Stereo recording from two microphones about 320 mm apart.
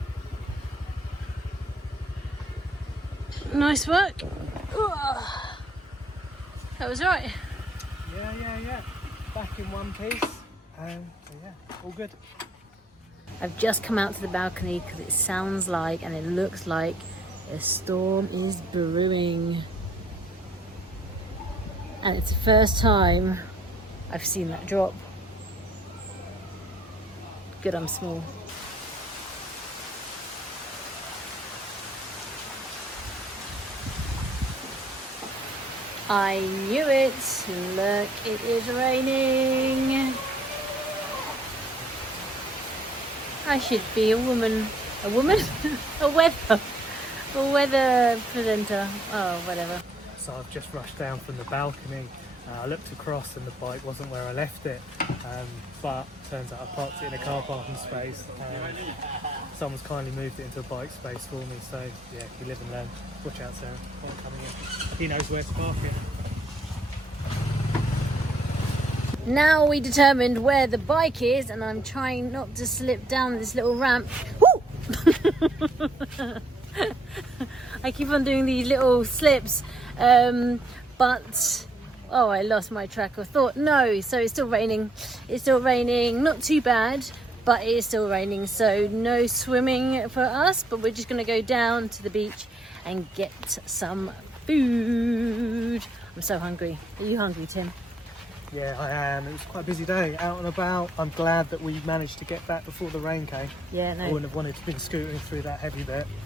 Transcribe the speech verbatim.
Nice work. Ugh. That was right. Yeah, yeah, yeah. Back in one piece. Um, so yeah, all good. I've just come out to the balcony because it sounds like and it looks like a storm is brewing. And it's the first time I've seen that drop. Good, I'm small. I knew it. Look, it is raining. I should be a woman. A woman? a weather. A weather presenter. Oh, whatever. So I've just rushed down from the balcony. Uh, I looked across and the bike wasn't where I left it. Um, but turns out I parked it in a car parking space. Um, someone's kindly moved it into a bike space for me. So yeah, you live and learn. Watch out, Sarah. Coming in. He knows where to park it. Now we determined where the bike is, and I'm trying not to slip down this little ramp. Woo! I keep on doing these little slips, um, but oh, I lost my track of thought. No, so it's still raining. It's still raining. Not too bad, but it is still raining. So no swimming for us, but we're just going to go down to the beach and get some food. I'm so hungry. Are you hungry, Tim? Yeah, I am. It was quite a busy day, out and about. I'm glad that we managed to get back before the rain came. Yeah, no. I wouldn't have wanted to be scooting through that heavy bit.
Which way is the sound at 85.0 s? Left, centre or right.
Centre.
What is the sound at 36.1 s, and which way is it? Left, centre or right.
Speech, centre.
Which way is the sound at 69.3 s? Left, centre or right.
Centre.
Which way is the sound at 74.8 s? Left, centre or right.
Centre.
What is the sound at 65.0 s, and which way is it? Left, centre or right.
Speech, right.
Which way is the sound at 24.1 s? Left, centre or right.
Centre.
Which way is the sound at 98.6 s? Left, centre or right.
Centre.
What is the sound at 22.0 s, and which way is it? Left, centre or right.
A woman's voice, centre.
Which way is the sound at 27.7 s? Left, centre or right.
Centre.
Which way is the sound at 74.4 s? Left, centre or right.
Centre.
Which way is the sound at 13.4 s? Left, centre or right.
Centre.